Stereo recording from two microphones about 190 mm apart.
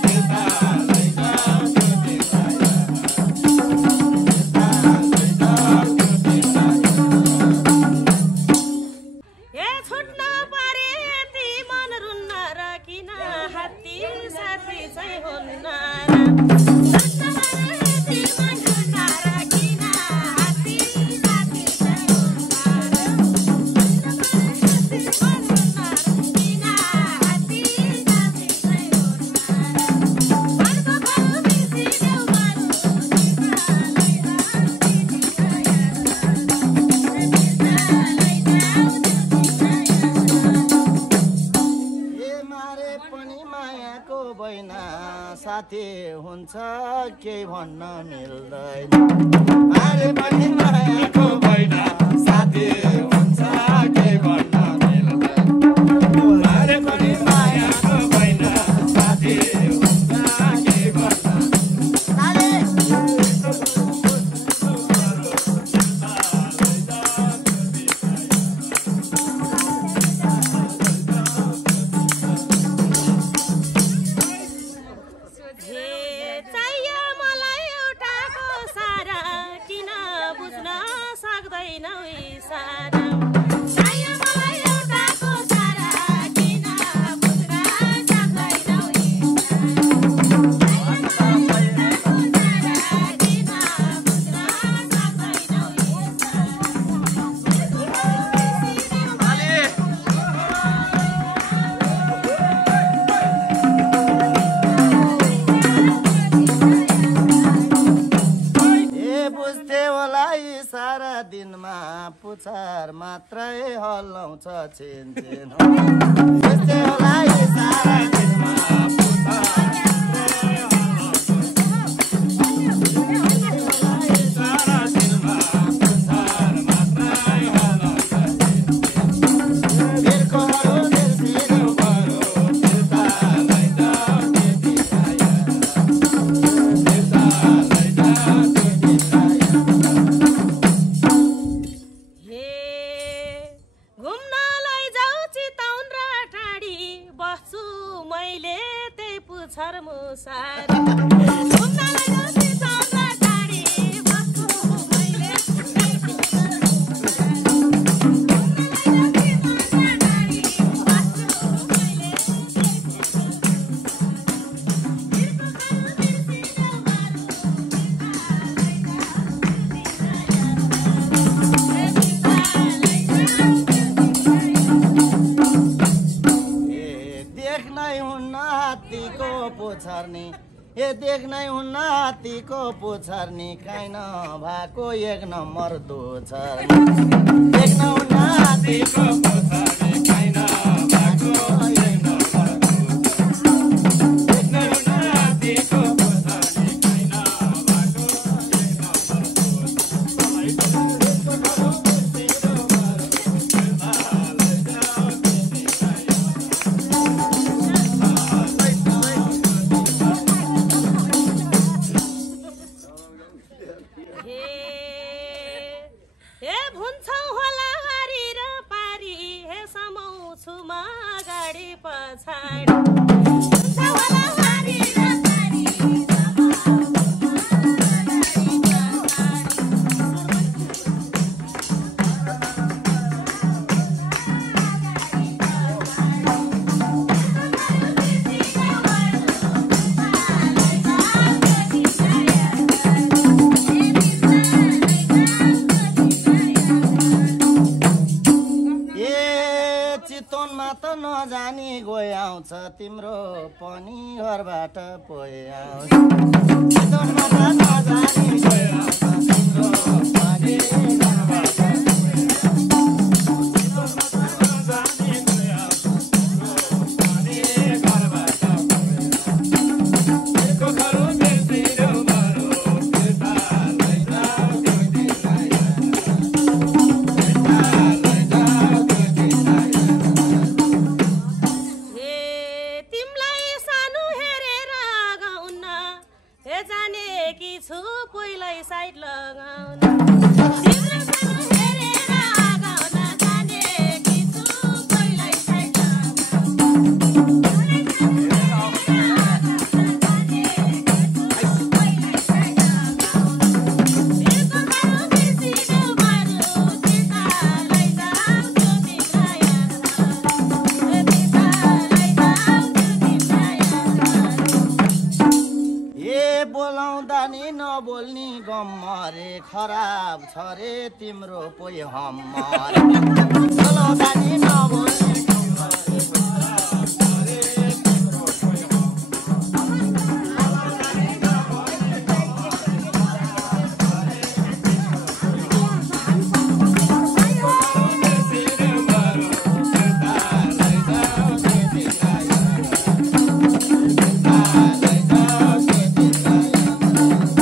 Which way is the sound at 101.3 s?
30° right (ahead or behind).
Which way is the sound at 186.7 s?
Centre (ahead or behind).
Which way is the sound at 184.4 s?
5° right (ahead or behind).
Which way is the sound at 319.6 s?
5° right (ahead or behind).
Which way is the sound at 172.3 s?
Centre (ahead or behind).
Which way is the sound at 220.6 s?
Centre (ahead or behind).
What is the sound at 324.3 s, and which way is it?
Music, centre (ahead or behind).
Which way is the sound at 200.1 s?
Centre (ahead or behind).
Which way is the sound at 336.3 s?
Centre (ahead or behind).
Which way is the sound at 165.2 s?
35° left (ahead or behind).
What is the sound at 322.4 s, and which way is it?
Music, centre (ahead or behind).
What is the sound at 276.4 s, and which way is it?
Music, centre (ahead or behind).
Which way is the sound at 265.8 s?
Centre (ahead or behind).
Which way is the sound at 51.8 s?
Centre (ahead or behind).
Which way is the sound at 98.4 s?
Centre (ahead or behind).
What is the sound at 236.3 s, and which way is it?
Music, 20° right (ahead or behind).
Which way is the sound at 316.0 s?
5° right (ahead or behind).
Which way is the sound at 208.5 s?
Centre (ahead or behind).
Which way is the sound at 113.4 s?
5° right (ahead or behind).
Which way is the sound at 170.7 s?
30° left (ahead or behind).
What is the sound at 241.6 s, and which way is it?
Music, centre (ahead or behind).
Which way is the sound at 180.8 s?
5° right (ahead or behind).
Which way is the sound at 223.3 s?
Centre (ahead or behind).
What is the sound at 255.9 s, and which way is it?
Speech, centre (ahead or behind).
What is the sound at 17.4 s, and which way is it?
Music, centre (ahead or behind).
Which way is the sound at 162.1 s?
Centre (ahead or behind).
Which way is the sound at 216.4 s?
5° right (ahead or behind).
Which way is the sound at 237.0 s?
30° right (ahead or behind).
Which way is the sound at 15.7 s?
Centre (ahead or behind).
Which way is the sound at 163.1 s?
30° left (ahead or behind).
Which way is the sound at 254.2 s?
5° right (ahead or behind).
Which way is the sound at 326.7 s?
Centre (ahead or behind).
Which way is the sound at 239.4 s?
15° right (ahead or behind).